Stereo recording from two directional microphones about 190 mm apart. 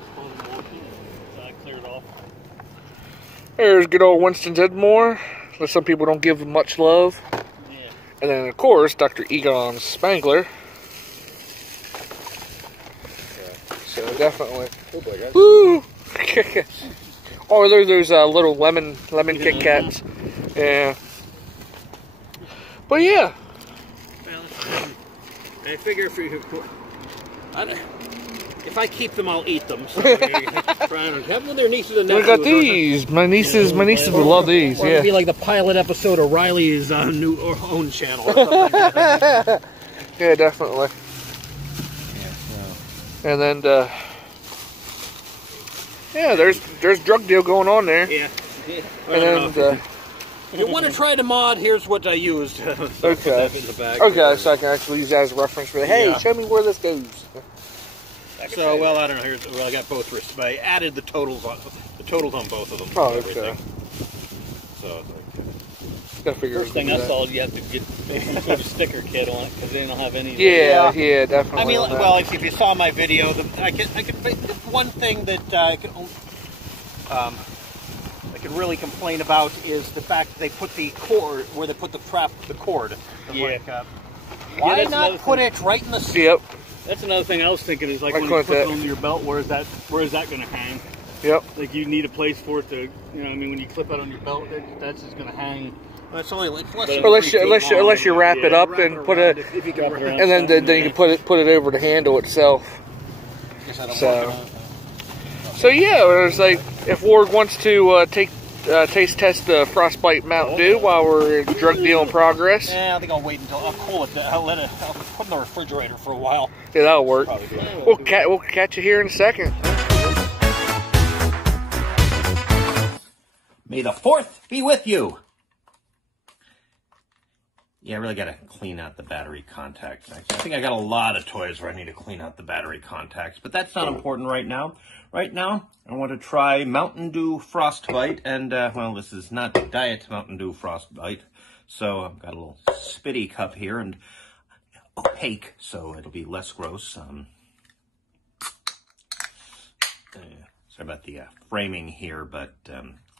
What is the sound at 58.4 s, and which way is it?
Speech, 40° right (ahead or behind).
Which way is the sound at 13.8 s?
5° right (ahead or behind).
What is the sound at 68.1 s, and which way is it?
Speech, 35° right (ahead or behind).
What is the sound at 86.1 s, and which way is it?
Speech, 10° right (ahead or behind).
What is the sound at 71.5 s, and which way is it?
Speech, 35° right (ahead or behind).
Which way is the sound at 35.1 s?
40° right (ahead or behind).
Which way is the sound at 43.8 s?
Centre (ahead or behind).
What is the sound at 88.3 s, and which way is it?
Speech, 15° right (ahead or behind).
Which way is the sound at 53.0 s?
15° right (ahead or behind).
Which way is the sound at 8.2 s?
10° right (ahead or behind).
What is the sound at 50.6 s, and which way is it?
Speech, 30° right (ahead or behind).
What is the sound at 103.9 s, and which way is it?
Speech, 5° right (ahead or behind).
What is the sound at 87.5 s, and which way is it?
Speech, 55° right (ahead or behind).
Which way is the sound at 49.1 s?
40° right (ahead or behind).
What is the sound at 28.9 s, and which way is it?
Speech, 35° right (ahead or behind).